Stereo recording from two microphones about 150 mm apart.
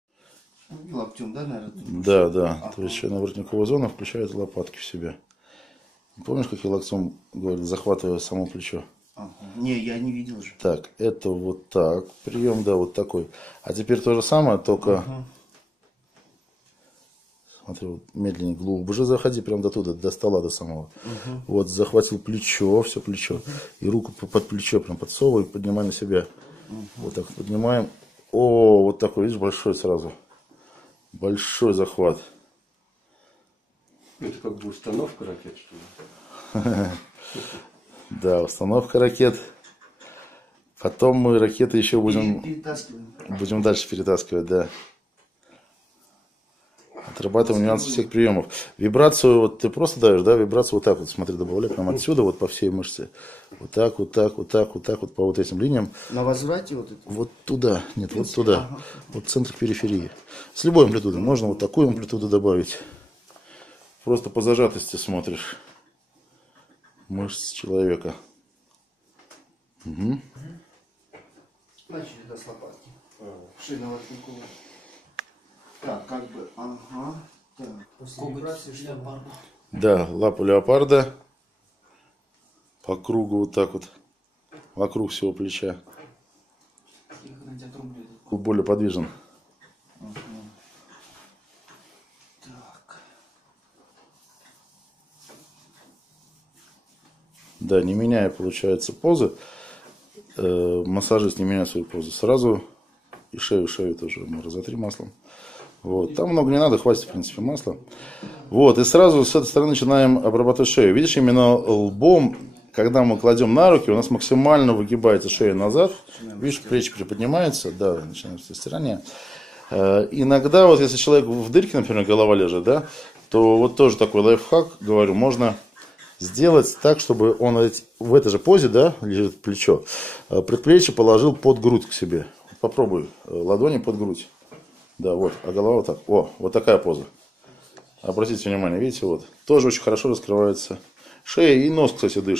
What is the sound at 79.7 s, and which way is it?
Speech, centre (ahead or behind).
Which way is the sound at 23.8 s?
10° left (ahead or behind).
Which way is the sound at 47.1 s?
5° left (ahead or behind).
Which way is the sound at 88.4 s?
Centre (ahead or behind).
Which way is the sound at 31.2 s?
10° left (ahead or behind).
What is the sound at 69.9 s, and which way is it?
Speech, centre (ahead or behind).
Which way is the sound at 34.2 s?
15° left (ahead or behind).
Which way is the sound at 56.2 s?
35° left (ahead or behind).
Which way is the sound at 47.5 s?
5° left (ahead or behind).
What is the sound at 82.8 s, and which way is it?
Speech, centre (ahead or behind).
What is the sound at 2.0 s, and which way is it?
Speech, centre (ahead or behind).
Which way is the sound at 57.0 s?
10° left (ahead or behind).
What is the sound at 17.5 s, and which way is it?
Speech, 10° left (ahead or behind).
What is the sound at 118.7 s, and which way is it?
Speech, centre (ahead or behind).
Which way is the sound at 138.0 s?
5° left (ahead or behind).